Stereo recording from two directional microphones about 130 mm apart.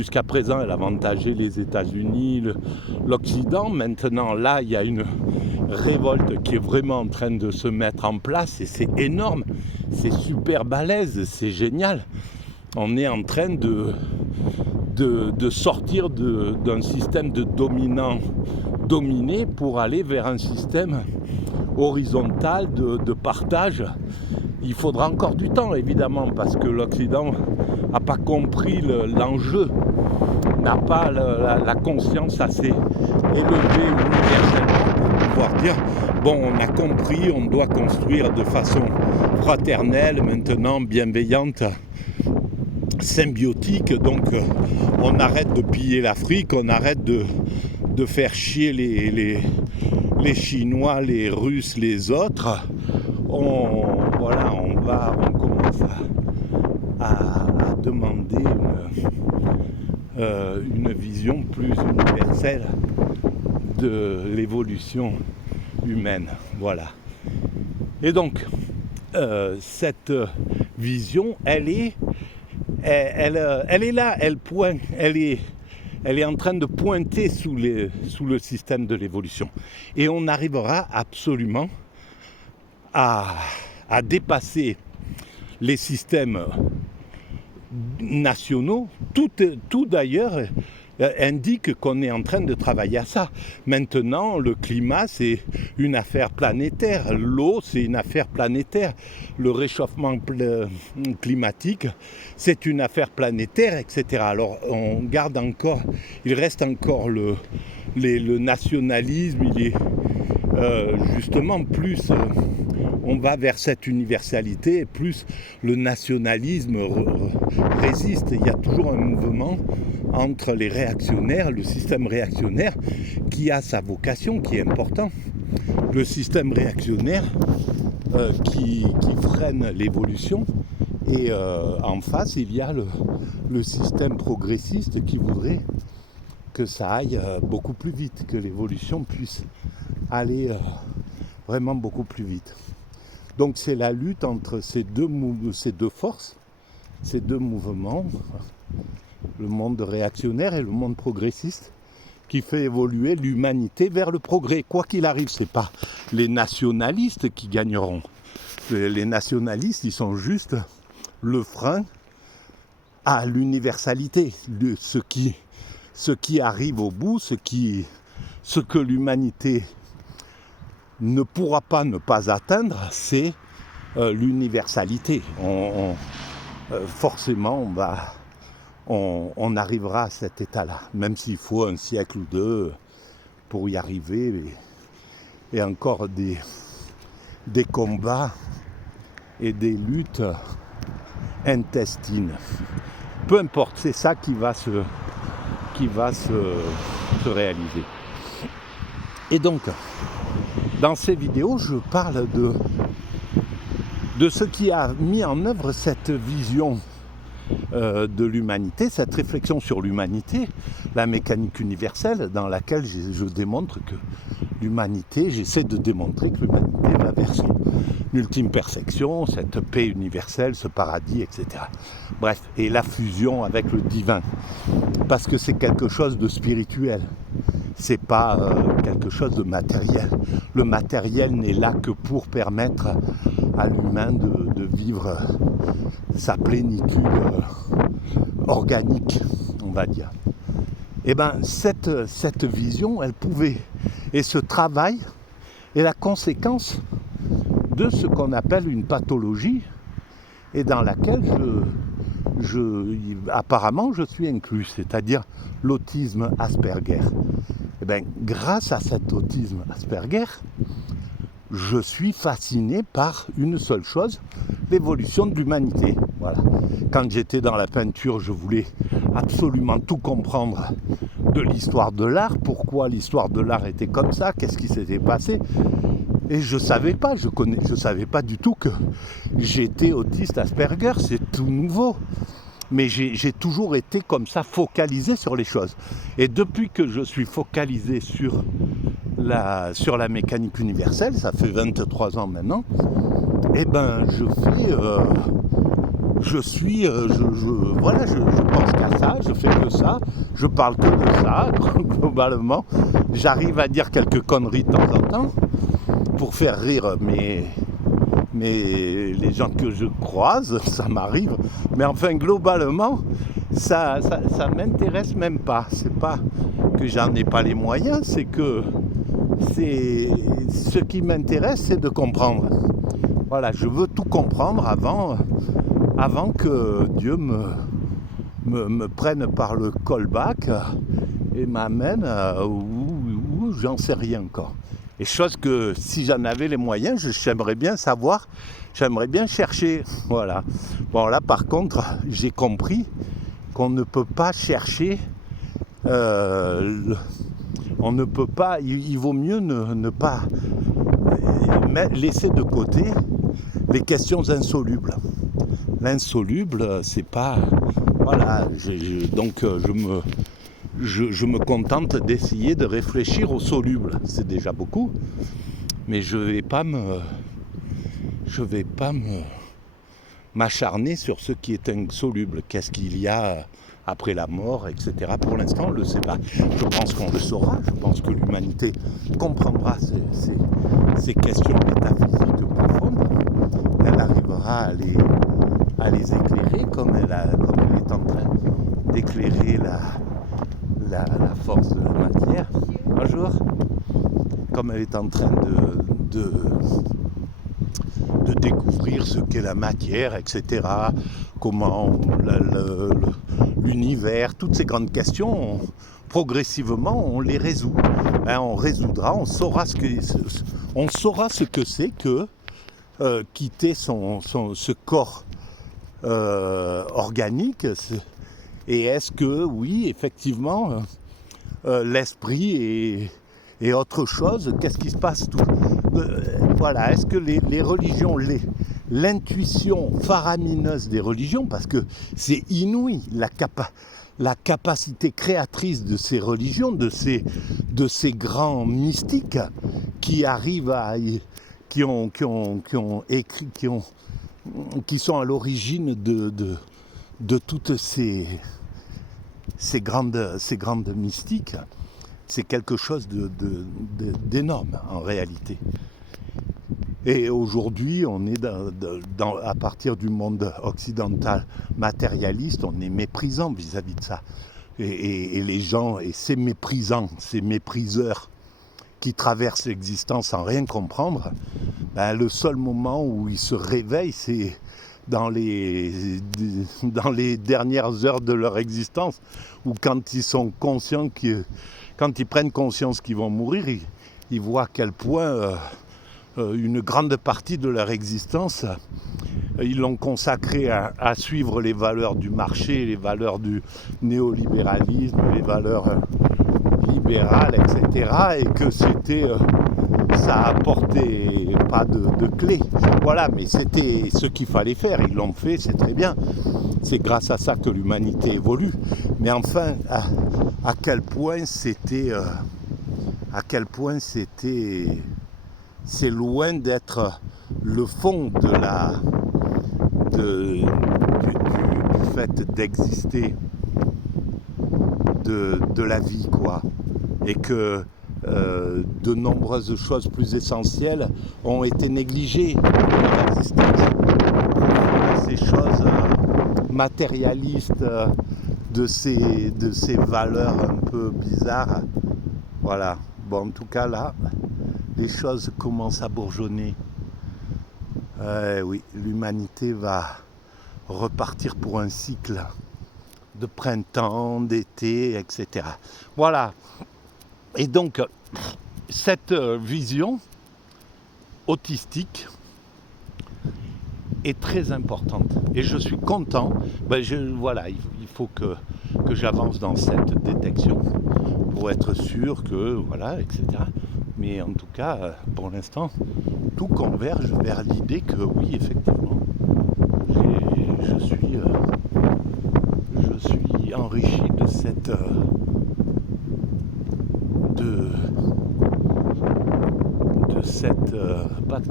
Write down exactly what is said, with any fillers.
Jusqu'à présent, elle avantageait les États-Unis, le, l'Occident. Maintenant, là, il y a une révolte qui est vraiment en train de se mettre en place et c'est énorme, c'est super balèze, c'est génial. On est en train de, de, de sortir de, d'un système de dominant-dominé pour aller vers un système horizontal de, de partage. Il faudra encore du temps, évidemment, parce que l'Occident n'a pas compris le, l'enjeu, n'a pas le, la, la conscience assez élevée universellement pour pouvoir dire « bon, on a compris, on doit construire de façon fraternelle, maintenant bienveillante, symbiotique, donc euh, on arrête de piller l'Afrique, on arrête de, de faire chier les, les, les Chinois, les Russes, les autres, on, voilà, on va, on commence à, à, à demander une, euh, une vision plus universelle de l'évolution humaine, voilà. Et donc, euh, cette vision, elle est Elle, elle, elle est là, elle, pointe, elle, est, elle est en train de pointer sous, les, sous le système de l'évolution. Et on arrivera absolument à, à dépasser les systèmes nationaux. Tout, tout d'ailleurs indique qu'on est en train de travailler à ça. Maintenant, le climat, c'est une affaire planétaire. L'eau, c'est une affaire planétaire. Le réchauffement pl- climatique, c'est une affaire planétaire, et cetera. Alors, on garde encore, il reste encore le, les, le nationalisme, il est euh, justement plus... Euh, on va vers cette universalité, et plus le nationalisme r- résiste. Il y a toujours un mouvement entre les réactionnaires, le système réactionnaire qui a sa vocation, qui est important. Le système réactionnaire euh, qui, qui freine l'évolution. Et euh, en face, il y a le, le système progressiste qui voudrait que ça aille euh, beaucoup plus vite, que l'évolution puisse aller euh, vraiment beaucoup plus vite. Donc c'est la lutte entre ces deux, mou- ces deux forces, ces deux mouvements, le monde réactionnaire et le monde progressiste, qui fait évoluer l'humanité vers le progrès. Quoi qu'il arrive, ce n'est pas les nationalistes qui gagneront. Les nationalistes, ils sont juste le frein à l'universalité, le, ce, qui, ce qui arrive au bout, ce, qui, ce que l'humanité ne pourra pas ne pas atteindre, c'est euh, l'universalité. On, on, euh, forcément, on, va, on, on arrivera à cet état-là, même s'il faut un siècle ou deux pour y arriver, et, et encore des, des combats et des luttes intestines. Peu importe, c'est ça qui va se, qui va se, se réaliser. Et donc, dans ces vidéos, je parle de, de ce qui a mis en œuvre cette vision euh, de l'humanité, cette réflexion sur l'humanité, la mécanique universelle, dans laquelle je, je démontre que l'humanité, j'essaie de démontrer que l'humanité va vers son ultime perfection, cette paix universelle, ce paradis, et cetera. Bref, et la fusion avec le divin, parce que c'est quelque chose de spirituel. C'est pas euh, quelque chose de matériel. Le matériel n'est là que pour permettre à l'humain de, de vivre sa plénitude euh, organique, on va dire. Et bien, cette, cette vision, elle pouvait, et ce travail est la conséquence de ce qu'on appelle une pathologie, et dans laquelle je, je, apparemment je suis inclus, c'est-à-dire l'autisme Asperger. Et bien, grâce à cet autisme Asperger, je suis fasciné par une seule chose, l'évolution de l'humanité. Voilà. Quand j'étais dans la peinture, je voulais absolument tout comprendre de l'histoire de l'art, pourquoi l'histoire de l'art était comme ça, qu'est-ce qui s'était passé. Et je ne savais pas, je connais, je savais pas du tout que j'étais autiste Asperger, c'est tout nouveau. Mais j'ai, j'ai toujours été comme ça, focalisé sur les choses. Et depuis que je suis focalisé sur la, sur la mécanique universelle, ça fait vingt-trois ans maintenant, eh ben je fais, euh, je suis, euh, je, je, voilà, je, je pense qu'à ça, je fais que ça, je parle que de ça, globalement. J'arrive à dire quelques conneries de temps en temps pour faire rire mes, mais les gens que je croise, ça m'arrive. Mais enfin, globalement, ça, ça, ça m'intéresse même pas. C'est pas que j'en ai pas les moyens, c'est que c'est ce qui m'intéresse, c'est de comprendre. Voilà, je veux tout comprendre avant, avant que Dieu me, me, me prenne par le callback et m'amène où, où j'en sais rien encore. Et chose que si j'en avais les moyens, j'aimerais bien savoir, j'aimerais bien chercher. Voilà. Bon là par contre, j'ai compris qu'on ne peut pas chercher, euh, le, on ne peut pas, il, il vaut mieux ne, ne pas laisser de côté les questions insolubles. L'insoluble, c'est pas, voilà, je, je, donc je me... Je, je me contente d'essayer de réfléchir au soluble, c'est déjà beaucoup, mais je vais pas me, je vais pas me, m'acharner sur ce qui est insoluble. Qu'est-ce qu'il y a après la mort, et cetera. Pour l'instant, on ne le sait pas. Je pense qu'on le saura. Je pense que l'humanité comprendra ces, ces, ces questions métaphysiques profondes. Elle arrivera à les, à les éclairer comme elle, a, comme elle est en train d'éclairer la La, la force de la matière, bonjour, comme elle est en train de, de, de découvrir ce qu'est la matière, et cetera, comment la, le, l'univers, toutes ces grandes questions, on, progressivement on les résout, hein, on résoudra, on saura ce que, on saura ce que c'est que euh, quitter son, son, ce corps euh, organique. Et est-ce que, oui, effectivement, euh, l'esprit est, est autre chose? Qu'est-ce qui se passe tout, euh, voilà, est-ce que les, les religions, les, l'intuition faramineuse des religions, parce que c'est inouï, la, capa, la capacité créatrice de ces religions, de ces, de ces grands mystiques qui arrivent à... qui ont, qui ont, qui ont écrit, qui, ont, qui sont à l'origine de... de de toutes ces, ces, grandes, ces grandes mystiques, c'est quelque chose de, de, de, d'énorme en réalité. Et aujourd'hui, on est dans, dans, à partir du monde occidental matérialiste, on est méprisant vis-à-vis de ça. Et, et, et les gens, et ces méprisants, ces mépriseurs qui traversent l'existence sans rien comprendre, ben, le seul moment où ils se réveillent, c'est Dans les, dans les dernières heures de leur existence, ou quand ils sont conscients, que, quand ils prennent conscience qu'ils vont mourir, ils, ils voient à quel point euh, euh, une grande partie de leur existence, euh, ils l'ont consacrée à, à suivre les valeurs du marché, les valeurs du néolibéralisme, les valeurs euh, libérales, et cetera, et que c'était... Euh, ça apportait pas de, de clé. Voilà, mais c'était ce qu'il fallait faire. Ils l'ont fait, c'est très bien. C'est grâce à ça que l'humanité évolue. Mais enfin, à, à quel point c'était, euh, à quel point c'était, c'est loin d'être le fond de la, de, du, du, du fait d'exister, de, de la vie, quoi, et que Euh, de nombreuses choses plus essentielles ont été négligées dans leur existence. Ces choses euh, matérialistes, euh, de, ces, de ces valeurs un peu bizarres. Voilà. Bon, en tout cas, là, les choses commencent à bourgeonner. Euh, oui, l'humanité va repartir pour un cycle de printemps, d'été, et cetera. Voilà. Et donc, cette vision autistique est très importante. Et je suis content, ben je, voilà, il, il faut que, que j'avance dans cette détection pour être sûr que, voilà, et cetera. Mais en tout cas, pour l'instant, tout converge vers l'idée que, oui, effectivement, je suis, euh, je suis enrichi de cette... Euh, de, de cette, euh, pas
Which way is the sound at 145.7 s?
40° left (ahead or behind).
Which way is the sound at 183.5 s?
30° left (ahead or behind).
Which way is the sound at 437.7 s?
40° left (ahead or behind).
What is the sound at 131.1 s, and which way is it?
Speech, 35° left (ahead or behind).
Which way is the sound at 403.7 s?
50° left (ahead or behind).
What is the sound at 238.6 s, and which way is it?
Speech, 30° left (ahead or behind).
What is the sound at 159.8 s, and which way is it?
Speech, 35° left (ahead or behind).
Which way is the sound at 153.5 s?
45° left (ahead or behind).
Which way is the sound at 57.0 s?
55° left (ahead or behind).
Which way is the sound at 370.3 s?
55° left (ahead or behind).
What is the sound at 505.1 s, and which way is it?
Speech, 25° left (ahead or behind).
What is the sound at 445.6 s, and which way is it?
Speech, 50° left (ahead or behind).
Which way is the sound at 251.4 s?
25° left (ahead or behind).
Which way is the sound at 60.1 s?
65° left (ahead or behind).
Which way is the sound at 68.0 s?
50° left (ahead or behind).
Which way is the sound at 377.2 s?
30° left (ahead or behind).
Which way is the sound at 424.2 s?
40° left (ahead or behind).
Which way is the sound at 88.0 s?
90° left.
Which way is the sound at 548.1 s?
20° left (ahead or behind).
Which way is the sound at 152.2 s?
50° left (ahead or behind).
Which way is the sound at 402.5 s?
35° left (ahead or behind).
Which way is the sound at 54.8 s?
45° left (ahead or behind).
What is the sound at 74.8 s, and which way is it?
Speech, 75° left (ahead or behind).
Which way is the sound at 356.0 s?
60° left (ahead or behind).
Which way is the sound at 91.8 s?
65° left (ahead or behind).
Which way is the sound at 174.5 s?
30° left (ahead or behind).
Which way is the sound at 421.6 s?
20° left (ahead or behind).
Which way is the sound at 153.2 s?
60° left (ahead or behind).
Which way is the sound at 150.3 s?
35° left (ahead or behind).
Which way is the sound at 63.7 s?
45° left (ahead or behind).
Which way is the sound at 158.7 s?
20° left (ahead or behind).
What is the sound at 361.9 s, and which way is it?
Speech, 55° left (ahead or behind).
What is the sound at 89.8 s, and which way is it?
Speech, 55° left (ahead or behind).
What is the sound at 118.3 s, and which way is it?
Speech, 90° left.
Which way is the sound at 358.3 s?
30° left (ahead or behind).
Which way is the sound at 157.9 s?
60° left (ahead or behind).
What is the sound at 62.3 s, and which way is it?
Speech, 85° left.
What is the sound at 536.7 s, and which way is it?
Speech, 45° left (ahead or behind).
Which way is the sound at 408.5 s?
30° left (ahead or behind).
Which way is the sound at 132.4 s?
45° left (ahead or behind).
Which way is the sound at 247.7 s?
25° left (ahead or behind).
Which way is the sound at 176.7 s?
25° left (ahead or behind).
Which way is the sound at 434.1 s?
45° left (ahead or behind).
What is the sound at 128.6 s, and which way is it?
Speech, 50° left (ahead or behind).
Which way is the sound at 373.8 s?
55° left (ahead or behind).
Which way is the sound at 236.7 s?
40° left (ahead or behind).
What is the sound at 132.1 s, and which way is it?
Speech, 30° left (ahead or behind).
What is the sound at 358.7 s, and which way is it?
Speech, 55° left (ahead or behind).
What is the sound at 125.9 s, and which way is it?
Speech, 70° left (ahead or behind).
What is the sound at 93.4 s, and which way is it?
Speech, 85° left.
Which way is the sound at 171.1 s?
35° left (ahead or behind).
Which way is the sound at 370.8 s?
90° left.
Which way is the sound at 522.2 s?
35° left (ahead or behind).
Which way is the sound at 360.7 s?
60° left (ahead or behind).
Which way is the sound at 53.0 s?
40° left (ahead or behind).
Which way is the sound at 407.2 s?
20° left (ahead or behind).